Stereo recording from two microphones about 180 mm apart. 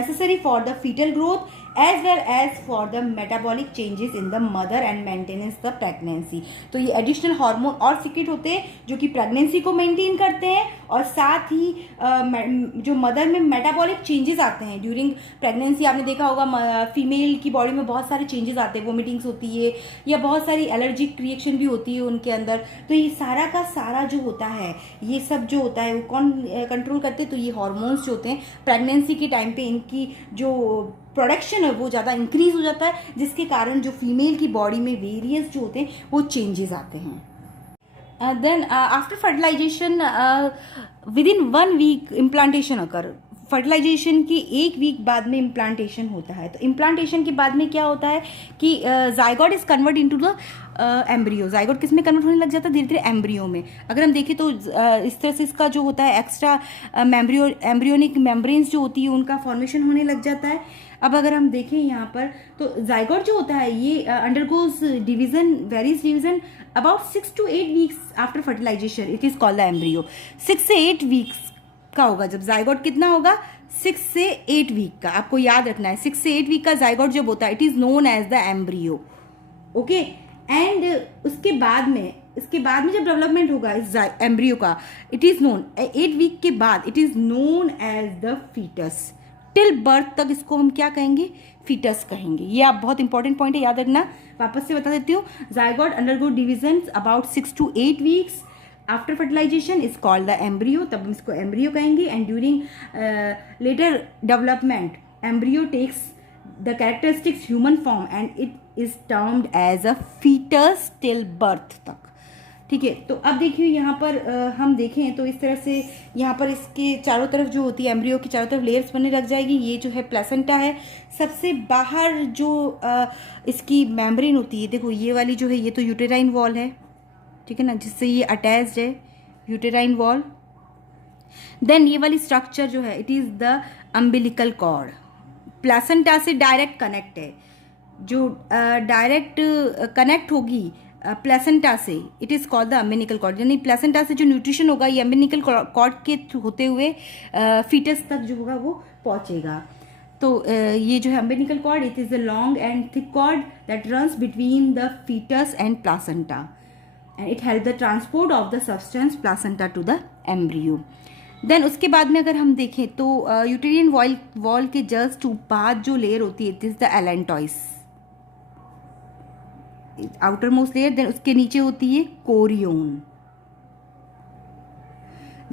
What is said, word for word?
necessary for the fetal growth as well as for the metabolic changes in the mother and maintenance the pregnancy. तो ये additional hormone और secret होते हैं जो कि pregnancy को maintain करते हैं और साथ ही uh, जो mother में metabolic changes आते हैं during pregnancy. आपने देखा होगा female की body में बहुत सारे changes आते हैं, vomitings होती है या बहुत सारी allergic reaction भी होती है उनके अंदर. तो ये सारा का सारा जो होता है ये सब जो होता है वो कौन कंट्रोल करते हैं? तो ये हॉर्मोन्स जो होते हैं प्रेगनेंसी के टाइम पे इनकी जो प्रोडक्शन है वो ज़्यादा इंक्रीज हो जाता है, जिसके कारण जो फीमेल की बॉडी में वेरियस जो होते हैं वो चेंजेस आते हैं. Then after fertilisation with in one week implantation occur. Fertilisation की एक वीक बाद में इम्प्लांटेशन होता है. तो इम्प्लांटेशन के बाद में क्या होता है कि zygote is convert into the embryo. Zygote किस में कन्वर्ट होने लग जाता है? धीरे धीरे एम्ब्रियो में. अगर हम देखें तो uh, इस तरह से इसका जो होता है एक्स्ट्रा मेम्ब्रियो एम्ब्रियोनिक मेम्ब्रेन्स जो होती है उनका फॉर्मेशन होने लग जाता है. अब अगर हम देखें यहाँ पर तो जाइगोट जो होता है ये undergoes division varies division about six to eight weeks after fertilisation. It is called the embryo. Six से एट वीक्स का होगा जब जाइगोट कितना होगा? सिक्स से एट वीक का. आपको याद रखना है सिक्स से एट वीक का जाइगोट जब होता है it is known as the embryo. Okay. And उसके बाद में इसके बाद में जब डेवलपमेंट होगा इस एम्ब्रियो का it is known at week के बाद it is known as the foetus. Till birth तक इसको हम क्या कहेंगे? फीटस कहेंगे. ये आप बहुत इंपॉर्टेंट पॉइंट है, याद रखना. वापस से बता देती हूँ. Zygote undergo division about six to eight weeks after fertilisation is called the embryo. तब हम इसको एम्ब्रियो कहेंगे. And during later development embryo takes the characteristics human form and it is termed as a foetus till birth तक. ठीक है. तो अब देखिए यहाँ पर आ, हम देखें तो इस तरह से यहाँ पर इसके चारों तरफ जो होती है एम्ब्रियो की चारों तरफ लेयर्स बनने लग जाएगी. ये जो है प्लेसेंटा है. सबसे बाहर जो आ, इसकी मेम्ब्रेन होती है, देखो ये वाली जो है ये तो यूटेराइन वॉल है, ठीक है ना, जिससे ये अटैच्ड है यूटेराइन वॉल. देन ये वाली स्ट्रक्चर जो है it is the umbilical cord. Placenta से डायरेक्ट कनेक्ट है. जो डायरेक्ट कनेक्ट होगी प्लेसेंटा से it is called the umbilical cord. यानी प्लेसेंटा से जो न्यूट्रिशन होगा ये अम्बिलिकल कॉर्ड के होते हुए फीटस तक जो होगा वो पहुंचेगा. तो uh, ये जो है umbilical cord it is the long and thick cord that runs between the foetus and placenta and it help the transport of the substance placenta to the embryo. Then उसके बाद में अगर हम देखें तो यूटेरियन वॉल वॉल के just बाद जो लेयर होती है it is the allantois outer most layer. Then उसके नीचे होती है कोरियोन.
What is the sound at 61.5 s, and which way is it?
A woman's voice, 60° left (ahead or behind).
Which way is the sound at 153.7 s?
65° left (ahead or behind).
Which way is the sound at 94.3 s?
60° left (ahead or behind).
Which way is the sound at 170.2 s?
75° left (ahead or behind).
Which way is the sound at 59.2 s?
65° left (ahead or behind).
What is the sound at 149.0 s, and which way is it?
A woman's voice, 55° left (ahead or behind).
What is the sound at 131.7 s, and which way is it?
A woman's voice, 55° left (ahead or behind).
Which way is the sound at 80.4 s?
65° left (ahead or behind).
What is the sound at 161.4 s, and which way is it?
A woman's voice, 55° left (ahead or behind).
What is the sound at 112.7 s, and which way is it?
A woman's voice, 55° left (ahead or behind).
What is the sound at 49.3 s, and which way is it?
A woman's voice, 50° left (ahead or behind).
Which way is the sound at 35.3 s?
35° left (ahead or behind).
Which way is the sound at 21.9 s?
25° left (ahead or behind).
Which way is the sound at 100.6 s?
60° left (ahead or behind).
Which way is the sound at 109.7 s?
45° left (ahead or behind).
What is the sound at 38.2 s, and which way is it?
A woman's voice, 30° left (ahead or behind).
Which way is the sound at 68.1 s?
60° left (ahead or behind).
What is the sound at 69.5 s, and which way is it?
A woman's voice, 45° left (ahead or behind).